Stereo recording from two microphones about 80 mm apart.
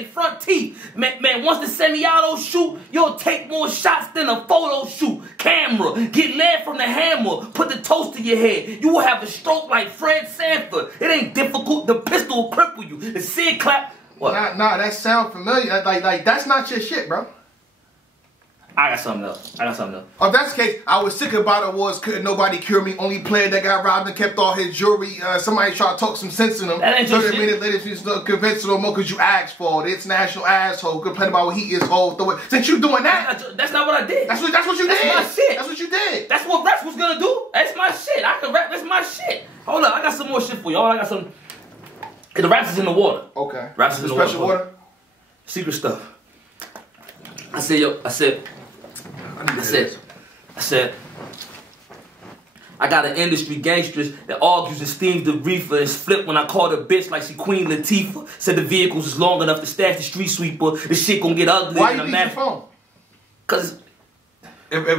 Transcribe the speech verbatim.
front teeth. Man, man, once the semi-auto shoot, you'll take more shots than a photo shoot. Camera, get lead from the hammer, put the toast to your head. You will have a stroke like Fred Sanford. It ain't difficult. The pistol will cripple you. The Sid clap. What? Nah, nah, that sound familiar. Like, like, that's not your shit, bro. I got something else. I got something else. Oh, if that's the case, I was sick about awards. Couldn't nobody cure me. Only player that got robbed and kept all his jewelry. Uh, somebody tried to talk some sense in him. That ain't your shit. thirty minutes later, she's not convinced no more because you asked for it. It's national asshole. Complain about what he is, whole. Throw it. Since you doing that, that's, that's not what I did. That's what. That's what you that's did. That's my shit. That's what you did. That's what Rex was gonna do. That's my shit. I can rap. That's my shit. Hold up. I got some more shit for y'all. I got some. The raps is in the water. Okay. Raps is in the water. Special water. Secret stuff. I said, yo. I said. I said, I said, I got an industry gangstress that argues and steams the reefer and flip when I call her bitch like she Queen Latifah. Said the vehicles is long enough to stash the street sweeper. This shit gonna get ugly. Why you need your phone? Cause if, if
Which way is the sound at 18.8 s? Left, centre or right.
Right.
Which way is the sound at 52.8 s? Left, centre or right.
Right.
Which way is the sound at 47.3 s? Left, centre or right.
Right.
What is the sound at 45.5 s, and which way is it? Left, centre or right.
A man's voice, centre.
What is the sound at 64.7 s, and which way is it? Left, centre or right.
A man's voice, centre.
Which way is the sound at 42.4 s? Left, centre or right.
Centre.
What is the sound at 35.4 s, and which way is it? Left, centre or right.
Speech, centre.